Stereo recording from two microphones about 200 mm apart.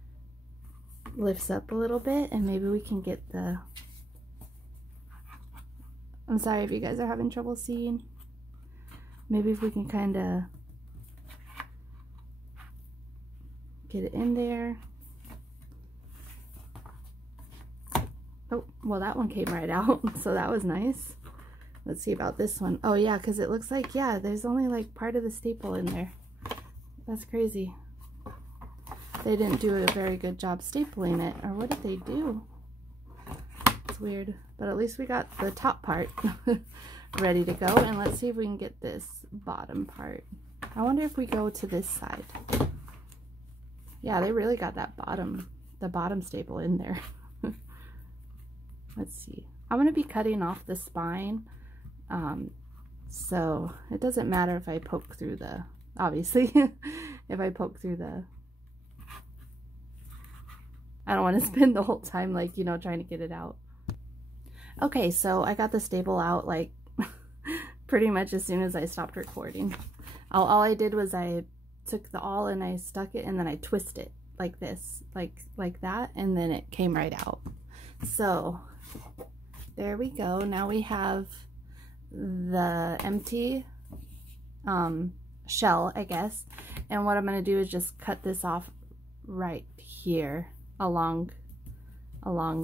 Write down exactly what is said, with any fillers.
lifts up a little bit, and maybe we can get the, I'm sorry if you guys are having trouble seeing, maybe if we can kind of get it in there. Oh, well that one came right out, so that was nice. Let's see about this one. Oh yeah, because it looks like, yeah, there's only like part of the staple in there. That's crazy. They didn't do a very good job stapling it, or what did they do? It's weird, but at least we got the top part ready to go, and let's see if we can get this bottom part. I wonder if we go to this side. Yeah, they really got that bottom, the bottom staple in there. Let's see. I'm going to be cutting off the spine, um, so it doesn't matter if I poke through the, obviously, if I poke through the, I don't want to spend the whole time, like, you know, trying to get it out. Okay, so I got the staple out, like, pretty much as soon as I stopped recording. All, all I did was I took the awl and I stuck it, and then I twist it like this, like, like that, and then it came right out. So there we go. Now we have the empty um, shell, I guess. And what I'm going to do is just cut this off right here along, along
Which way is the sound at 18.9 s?
15° right (ahead or behind).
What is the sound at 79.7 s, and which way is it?
A woman's voice, 20° right (ahead or behind).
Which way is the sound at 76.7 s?
45° right (ahead or behind).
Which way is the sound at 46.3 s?
15° right (ahead or behind).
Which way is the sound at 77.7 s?
35° right (ahead or behind).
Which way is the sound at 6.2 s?
20° right (ahead or behind).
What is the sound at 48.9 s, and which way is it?
Speech, 10° right (ahead or behind).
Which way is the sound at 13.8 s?
10° right (ahead or behind).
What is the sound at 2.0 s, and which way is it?
A woman's voice, 10° right (ahead or behind).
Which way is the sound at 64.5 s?
5° right (ahead or behind).